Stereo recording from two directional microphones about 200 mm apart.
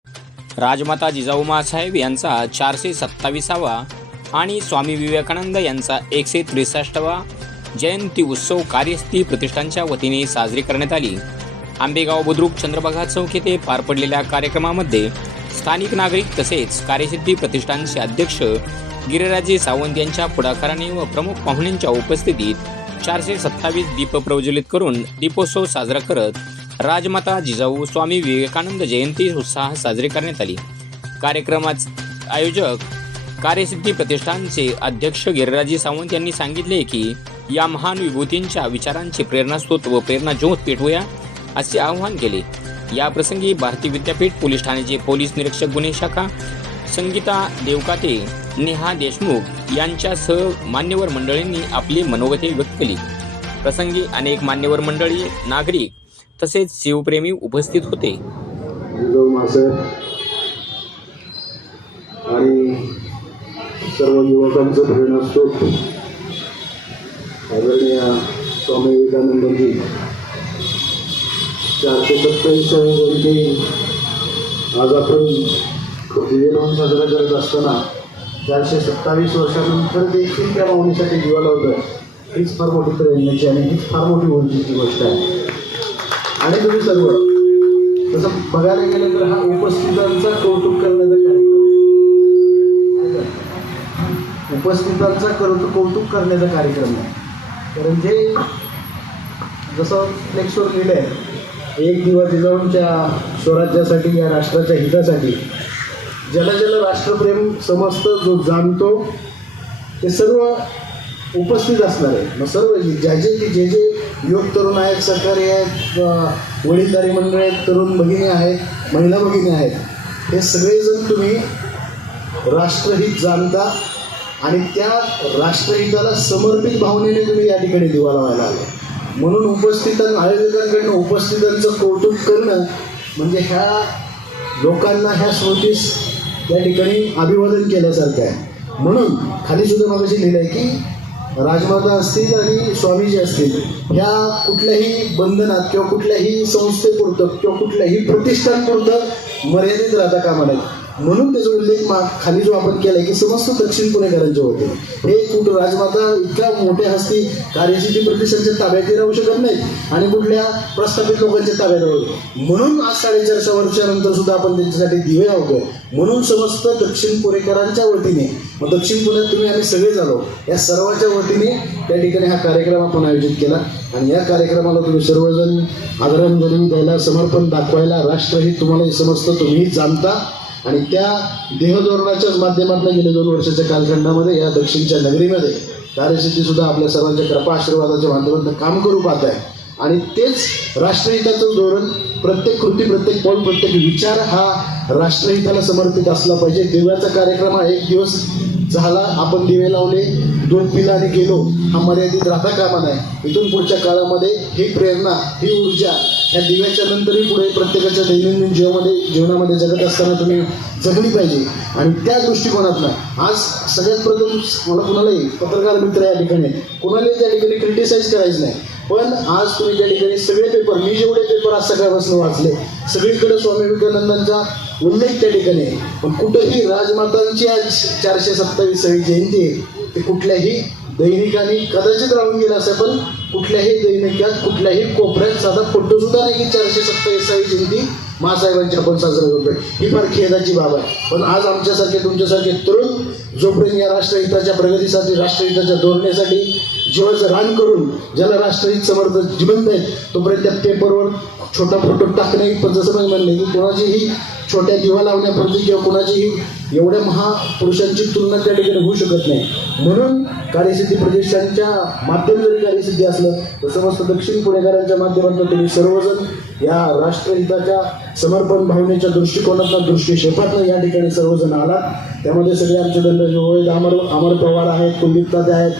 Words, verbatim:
राजमाता जिजाऊ माँसाहेब यांचा चारशे सत्तावीसावा आणि स्वामी विवेकानंद यांचा एकशे त्रेसष्टवा जयंती उत्सव कार्यस्थिती प्रतिष्ठानच्या वतीने साजरी करण्यात आली। आंबेगाव बुद्रुक चंद्रभागा चौक येथे पार पडलेल्या कार्यक्रमामध्ये स्थानिक नागरिक तसेच कार्यसिद्धी प्रतिष्ठानचे अध्यक्ष गिरिराजे सावंत यांच्या पुढाकाराने व प्रमुख पाहुण्यांच्या उपस्थितीत चारशे सत्तावीस दीप प्रज्वलित करून दीपोत्सव साजरा करत राजमाता जिजाऊ स्वामी विवेकानंद जयंती उत्साह साजरी करण्यात आली। कार्यक्रमाचे आयोजक कार्यसिद्धी प्रतिष्ठानचे अध्यक्ष गिरिराजे सावंत यांनी सांगितले की या महान विभूतींच्या विचारांचे प्रेरणास्रोत व प्रेरणा ज्योत पेटवूया असे आवाहन केले। या प्रसंगी भारतीय विद्यापीठ पोलीस ठाण्याचे पोलीस निरीक्षक गुन्हे शाखा संगीता देवकाते, नेहा देशमुख यांच्यासह मान्यवर मंडळींनी आपली मनोगते व्यक्त केली। प्रसंगी अनेक मान्यवर मंडळी, नागरिक तसेच शिवप्रेमी उपस्थित होते। आणि सर्व युवकांचं प्रेरणास्रोत आदरणीय स्वामी विवेकानंदजी चारशे सत्तावीसावी जयंती आज आपण विवेकानंद साजरा करत असताना चारशे सत्तावीस वर्षानंतर देखील त्या मागणीसाठी जीवा लावतं हीच फार मोठी प्रेरणाची आणि हीच फार मोठी उंचीची गोष्ट आहे। आणि तुम्ही सर्व तसं बघायला गेलं तर हा उपस्थितांचा कौतुक करण्याचा कार्यक्रम उपस्थितांचा कौतुक कौतुक करण्याचा कार्यक्रम आहे। कारण जे जसं फ्लेक्सवर लिहिलं आहे, एक दिवा जिजाऊंच्या स्वराज्यासाठी या राष्ट्राच्या हितासाठी ज्याला ज्याला राष्ट्रप्रेम समजतं, जो जाणतो ते सर्व उपस्थित असणार आहे। मग सर्व ज्या जे जे जे युवक तरुण आहेत, सहकारी आहेत, वडीलधारी मंडळ आहेत, तरुण भगिनी आहेत, महिला भगिनी आहेत, हे सगळेजण तुम्ही राष्ट्रहित जाणता आणि त्या राष्ट्रहिताला समर्पित भावनेने तुम्ही या ठिकाणी दिवा लावायला आले। म्हणून उपस्थितां आयोजकांकडनं उपस्थितांचं कौतुक करणं म्हणजे ह्या लोकांना, ह्या स्मृतीस त्या ठिकाणी अभिवादन केल्यासारखं आहे। म्हणून खाली सुद्धा मागाशी लिहिलं आहे की राजमाता असतील आणि स्वामीजी असतील, ह्या कुठल्याही बंधनात किंवा कुठल्याही संस्थेपुरतं किंवा कुठल्याही प्रतिष्ठानपुरतं मर्यादित राहता कामा नये। म्हणून त्याचा उल्लेख मा खाली जो आपण केला की समस्त दक्षिण पुणेकरांचे होते। हे कुठं राजमाता इतक्या मोठ्या हस्ती कार्यसिद्धी प्रतिष्ठानच्या ताब्यात राहू शकत नाहीत आणि कुठल्या प्रस्थापित लोकांच्या ताब्यात राहू, म्हणून आज साडेचारशे वर्षानंतर सुद्धा आपण त्यांच्यासाठी दिवे लावतोय। म्हणून समस्त दक्षिण पुणेकरांच्या वतीने, मग दक्षिण पुण्यात तुम्ही आम्ही सगळे झालो, या सर्वांच्या वतीने त्या ठिकाणी हा कार्यक्रम आपण आयोजित केला आणि या कार्यक्रमाला तुम्ही सर्वजण आदरांजली द्यायला, समर्पण दाखवायला, राष्ट्रहित तुम्हाला समजतं, तुम्ही जाणता आणि त्या देहधोरणाच्याच माध्यमातून गेल्या दोन वर्षाच्या कालखंडामध्ये या दक्षिणच्या नगरीमध्ये कार्यसिद्धी सुद्धा आपल्या सर्वांच्या कृपा आशीर्वादाच्या माध्यमातून काम करू पाहत आहे। आणि तेच राष्ट्रहिताचं धोरण, प्रत्येक कृती, प्रत्येक पाऊल, प्रत्येक विचार हा राष्ट्रहिताला समर्पित असला पाहिजे। दिव्याचा कार्यक्रम हा एक दिवस झाला, आपण दिवे लावले, दोन पिलाने गेलो, हा मर्यादित राहता कामा नये। इथून पुढच्या काळामध्ये ही प्रेरणा, ही ऊर्जा ह्या दिव्याच्या नंतरही पुढे प्रत्येकाच्या दैनंदिन जीवनामध्ये जीवनामध्ये जगत असताना तुम्ही जगली पाहिजे। आणि त्या दृष्टिकोनातनं आज सगळ्यात प्रथम मला कुणालाही पत्रकार मित्र या ठिकाणी कुणालाही त्या ठिकाणी क्रिटिसाइज करायचं नाही, पण आज तुम्ही त्या ठिकाणी सगळे पेपर, मी जेवढे पेपर आज सगळ्यापासून वाचले, सगळीकडे स्वामी विवेकानंदांचा उल्लेख त्या ठिकाणी आहे, पण कुठेही राजमातांची आज चारशे सत्तावीसावी जयंती आहे ते कुठल्याही दैनिकाने कदाचित राहून गेलं असं, पण कुठल्याही दैनिकात कुठल्याही कोपऱ्यात साधा फोटो सुद्धा नाही की चारशे सत्तावीसावी जयंती माँसाहेबांची आपण साजरा करतोय। ही फार खेदाची बाब आहे। पण आज आमच्यासारखे, तुमच्यासारखे तरुण जोपर्यंत या राष्ट्रहिताच्या प्रगतीसाठी, राष्ट्रहिताच्या धोरणासाठी जीवाचं रान करून ज्याला राष्ट्रहित समर्थ जिवंत आहेत, तोपर्यंत त्या पेपरवर छोटा फोटो टाकणे, पण जसं मी म्हणले की कोणाचीही छोट्या दिवा लावण्याप्रती किंवा कोणाचीही एवढ्या महापुरुषांची तुलना त्या ठिकाणी होऊ शकत नाही। म्हणून कार्यसिद्धी प्रतिष्ठानच्या माध्यम जरी कार्यसिद्धी असलं तर समस्त दक्षिण पुणेकरांच्या माध्यमातून तुम्ही सर्वजण या राष्ट्रहिताच्या समर्पण भावनेच्या दृष्टिकोनातून, दृष्टिक्षेपातून या ठिकाणी सर्वजण आलात। त्यामध्ये सगळे आमचे दंड अमर अमर पवार आहेत, कुलदीप तात्या आहेत,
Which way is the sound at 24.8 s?
Centre (ahead or behind).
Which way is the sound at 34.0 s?
25° right (ahead or behind).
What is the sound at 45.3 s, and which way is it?
A man's voice, 5° left (ahead or behind).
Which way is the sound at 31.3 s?
25° right (ahead or behind).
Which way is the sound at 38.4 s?
Centre (ahead or behind).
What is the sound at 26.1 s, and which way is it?
Speech, 30° right (ahead or behind).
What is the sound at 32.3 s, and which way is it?
A man's voice, centre (ahead or behind).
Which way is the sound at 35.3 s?
25° right (ahead or behind).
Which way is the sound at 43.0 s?
25° right (ahead or behind).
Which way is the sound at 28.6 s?
Centre (ahead or behind).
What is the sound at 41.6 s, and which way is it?
A man's voice, 5° left (ahead or behind).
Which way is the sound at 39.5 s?
Centre (ahead or behind).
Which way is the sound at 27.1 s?
Centre (ahead or behind).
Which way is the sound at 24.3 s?
30° right (ahead or behind).